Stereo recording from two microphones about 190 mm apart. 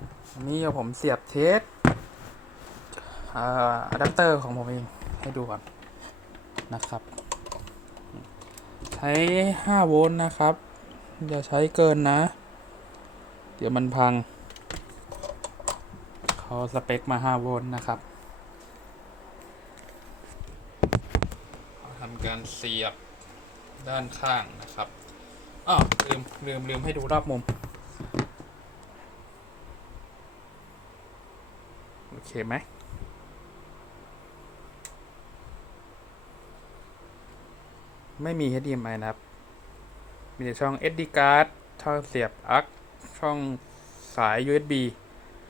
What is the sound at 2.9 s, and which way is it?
Speech, 20° right (ahead or behind).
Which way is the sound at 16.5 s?
30° right (ahead or behind).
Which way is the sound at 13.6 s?
30° right (ahead or behind).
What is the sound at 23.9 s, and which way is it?
Speech, 40° right (ahead or behind).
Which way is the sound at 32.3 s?
Centre (ahead or behind).